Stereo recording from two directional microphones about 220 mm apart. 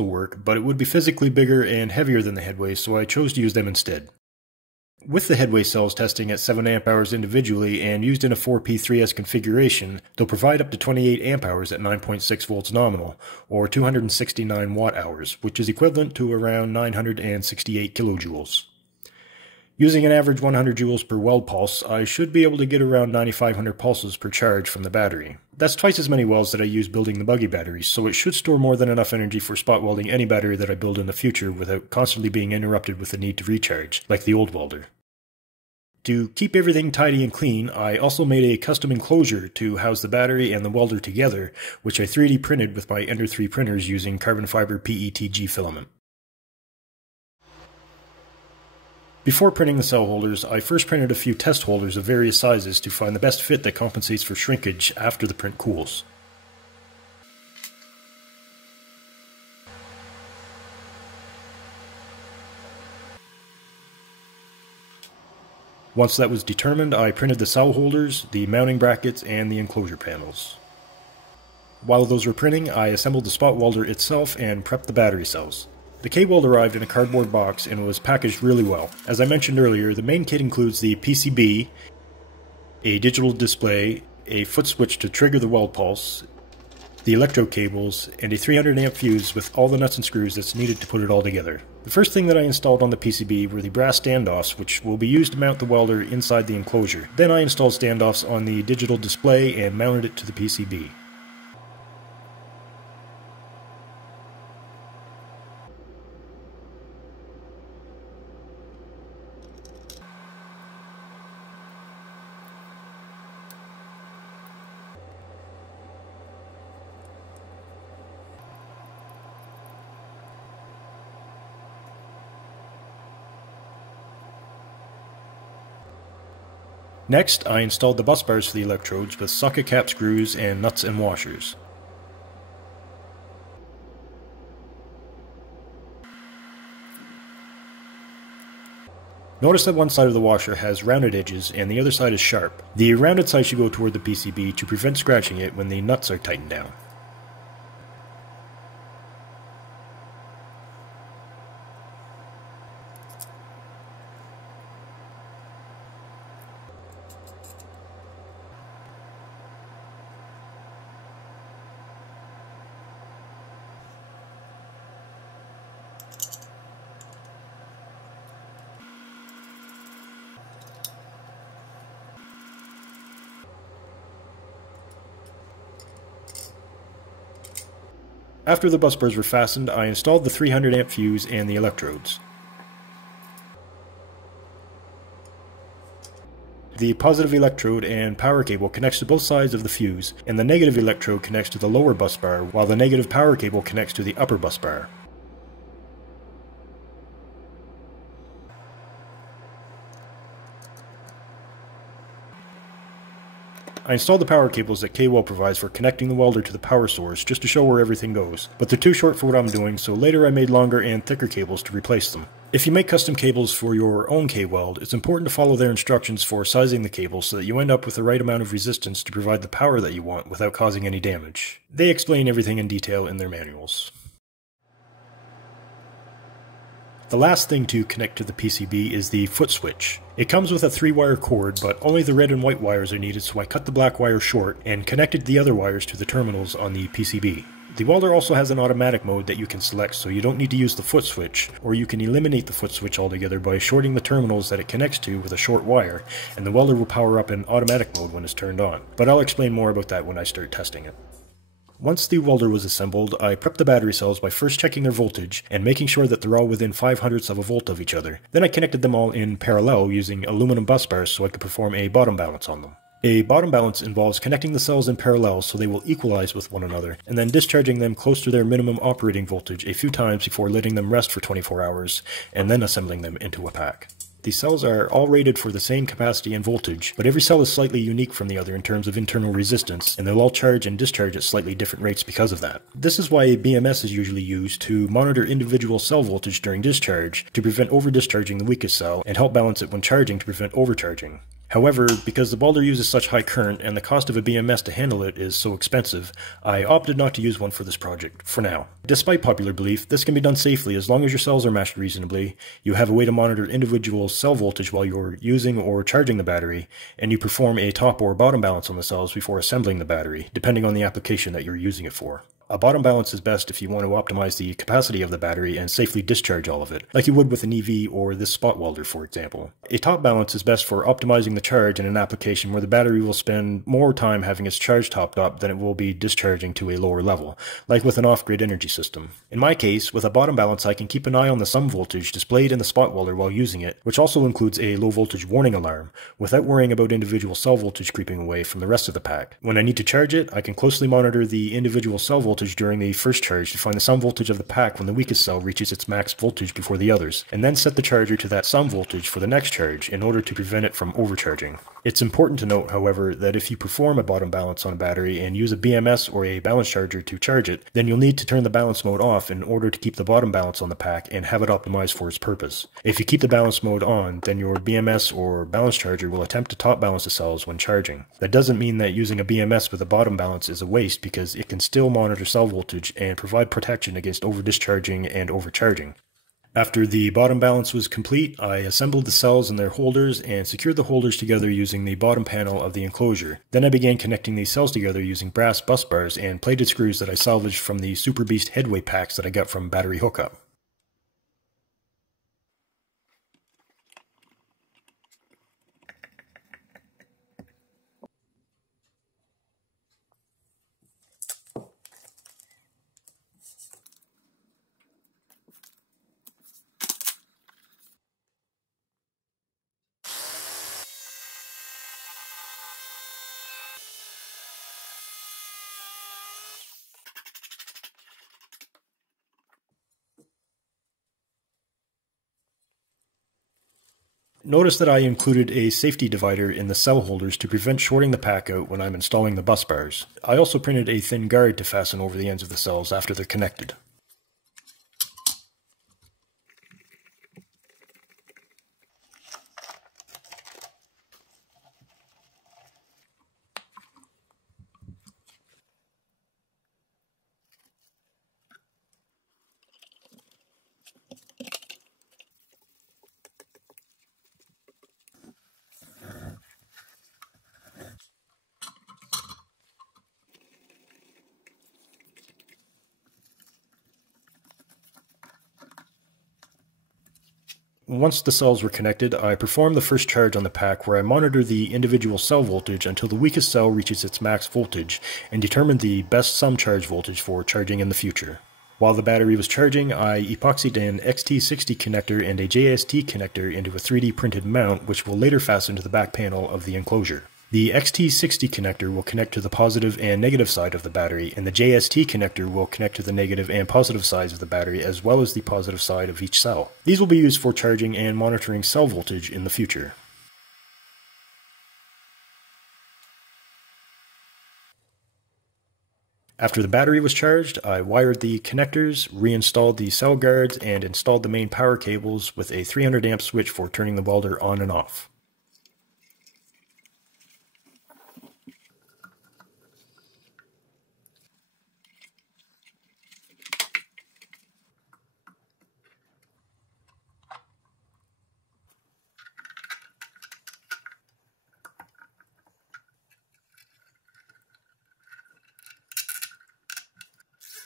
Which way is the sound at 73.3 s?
65° right (ahead or behind).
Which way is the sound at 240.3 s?
75° right (ahead or behind).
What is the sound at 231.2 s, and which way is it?
Speech, 50° right (ahead or behind).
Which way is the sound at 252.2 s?
65° right (ahead or behind).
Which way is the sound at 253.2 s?
45° right (ahead or behind).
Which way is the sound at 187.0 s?
70° right (ahead or behind).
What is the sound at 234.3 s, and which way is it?
Speech, 45° right (ahead or behind).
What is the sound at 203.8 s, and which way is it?
Speech, 70° right (ahead or behind).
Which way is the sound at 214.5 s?
65° right (ahead or behind).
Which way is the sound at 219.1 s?
45° right (ahead or behind).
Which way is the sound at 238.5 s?
50° right (ahead or behind).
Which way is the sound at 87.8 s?
70° right (ahead or behind).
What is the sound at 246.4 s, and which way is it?
Speech, 60° right (ahead or behind).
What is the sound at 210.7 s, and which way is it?
Speech, 40° right (ahead or behind).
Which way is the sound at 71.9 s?
70° right (ahead or behind).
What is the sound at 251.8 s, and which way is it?
Speech, 45° right (ahead or behind).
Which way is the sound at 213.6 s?
45° right (ahead or behind).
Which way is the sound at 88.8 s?
60° right (ahead or behind).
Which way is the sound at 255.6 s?
60° right (ahead or behind).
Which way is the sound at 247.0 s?
45° right (ahead or behind).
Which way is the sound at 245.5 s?
50° right (ahead or behind).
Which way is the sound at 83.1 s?
70° right (ahead or behind).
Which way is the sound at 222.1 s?
55° right (ahead or behind).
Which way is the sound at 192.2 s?
45° right (ahead or behind).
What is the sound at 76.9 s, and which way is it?
Speech, 45° right (ahead or behind).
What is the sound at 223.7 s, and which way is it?
Speech, 70° right (ahead or behind).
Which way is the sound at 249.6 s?
40° right (ahead or behind).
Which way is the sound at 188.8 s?
65° right (ahead or behind).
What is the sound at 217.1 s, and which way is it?
Speech, 60° right (ahead or behind).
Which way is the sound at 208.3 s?
75° right (ahead or behind).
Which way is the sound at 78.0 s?
45° right (ahead or behind).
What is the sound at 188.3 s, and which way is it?
Speech, 45° right (ahead or behind).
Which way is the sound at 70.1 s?
70° right (ahead or behind).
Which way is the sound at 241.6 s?
40° right (ahead or behind).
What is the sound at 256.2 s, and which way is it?
Speech, 45° right (ahead or behind).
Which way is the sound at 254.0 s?
65° right (ahead or behind).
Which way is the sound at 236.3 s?
55° right (ahead or behind).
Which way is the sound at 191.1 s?
50° right (ahead or behind).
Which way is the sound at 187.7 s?
60° right (ahead or behind).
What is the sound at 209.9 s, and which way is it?
Speech, 45° right (ahead or behind).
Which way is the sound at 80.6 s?
70° right (ahead or behind).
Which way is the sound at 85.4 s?
65° right (ahead or behind).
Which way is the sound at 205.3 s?
45° right (ahead or behind).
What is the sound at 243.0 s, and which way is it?
Speech, 45° right (ahead or behind).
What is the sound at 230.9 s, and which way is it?
Speech, 70° right (ahead or behind).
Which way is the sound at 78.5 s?
55° right (ahead or behind).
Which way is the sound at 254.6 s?
45° right (ahead or behind).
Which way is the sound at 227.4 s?
70° right (ahead or behind).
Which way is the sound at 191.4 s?
75° right (ahead or behind).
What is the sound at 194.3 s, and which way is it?
Speech, 70° right (ahead or behind).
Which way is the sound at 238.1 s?
70° right (ahead or behind).